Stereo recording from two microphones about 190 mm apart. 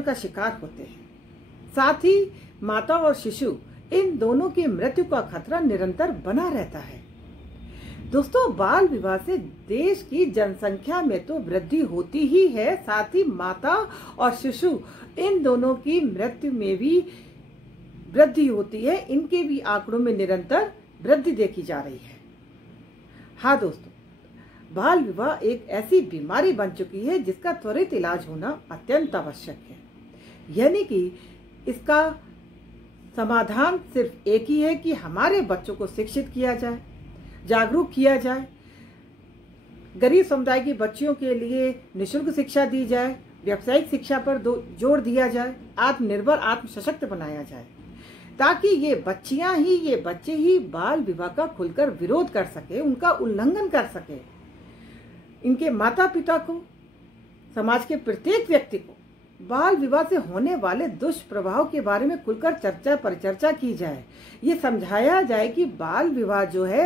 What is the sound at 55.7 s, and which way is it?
Speech, 20° left (ahead or behind).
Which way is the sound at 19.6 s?
5° left (ahead or behind).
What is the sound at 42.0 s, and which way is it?
Speech, 5° left (ahead or behind).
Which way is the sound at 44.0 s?
20° left (ahead or behind).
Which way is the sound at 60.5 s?
20° left (ahead or behind).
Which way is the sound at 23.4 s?
20° left (ahead or behind).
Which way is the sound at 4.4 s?
25° left (ahead or behind).